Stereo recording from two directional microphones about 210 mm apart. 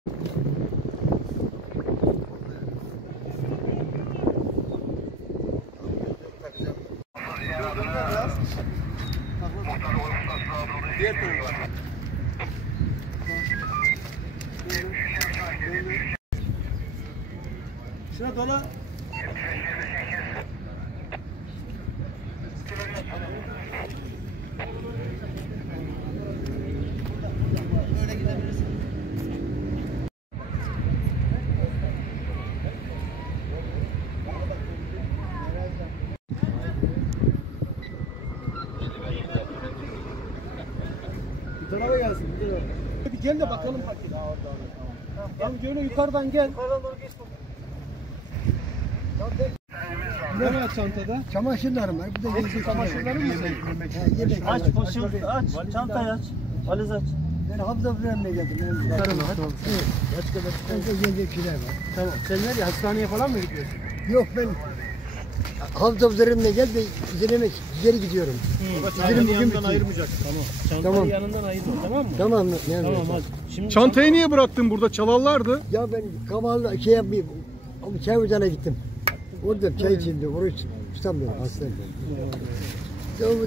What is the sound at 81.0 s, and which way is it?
Speech, 10° left (ahead or behind).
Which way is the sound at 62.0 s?
10° left (ahead or behind).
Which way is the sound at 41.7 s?
45° left (ahead or behind).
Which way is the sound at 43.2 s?
15° right (ahead or behind).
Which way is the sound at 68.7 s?
20° right (ahead or behind).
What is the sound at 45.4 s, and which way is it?
Speech, 15° right (ahead or behind).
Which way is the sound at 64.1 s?
15° left (ahead or behind).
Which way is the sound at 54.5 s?
5° right (ahead or behind).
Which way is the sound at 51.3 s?
5° left (ahead or behind).